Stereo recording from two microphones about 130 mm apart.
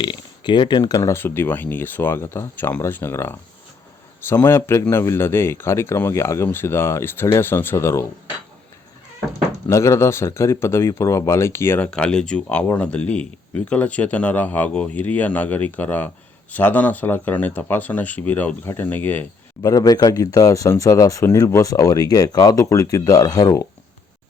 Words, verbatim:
K A ten Kannada ಸುದ್ದಿವಾಹಿನಿಗೆ ಸ್ವಾಗತ. ಚಾಮರಾಜನಗರ. ಸಮಯ ಪ್ರಜ್ಞವಿಲ್ಲದೆ ಕಾರ್ಯಕ್ರಮಕ್ಕೆ ಆಗಮಿಸಿದ ಸ್ಥಳೀಯ ಸಂಸದರು ನಗರದ ಸರ್ಕಾರಿ ಪದವಿ ಪೂರ್ವ ಬಾಲಕಿಯರ ಕಾಲೇಜು ಆವರಣದಲ್ಲಿ ವಿಕಲಚೇತನರ ಹಾಗೂ ಹಿರಿಯ ನಾಗರಿಕರ ಸಾಧನ ಸಲಕರಣೆ ತಪಾಸಣಾ ಶಿಬಿರ ಉದ್ಘಾಟನೆಗೆ ಬರಬೇಕಾಗಿದ್ದ ಸಂಸದ ಸುನಿಲ್ ಬೋಸ್ ಅವರಿಗೆ ಕಾದು ಕುಳಿತಿದ್ದ ಅರ್ಹರು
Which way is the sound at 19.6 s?
25° left (ahead or behind).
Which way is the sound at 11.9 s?
5° left (ahead or behind).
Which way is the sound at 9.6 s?
20° left (ahead or behind).